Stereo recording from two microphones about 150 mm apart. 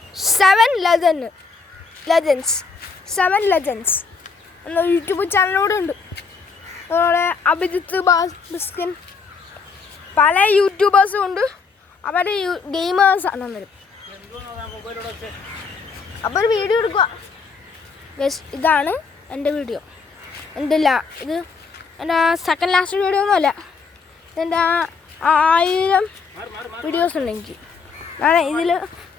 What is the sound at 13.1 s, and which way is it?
Speech, 10° left (ahead or behind).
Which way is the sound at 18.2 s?
Centre (ahead or behind).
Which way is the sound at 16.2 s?
20° left (ahead or behind).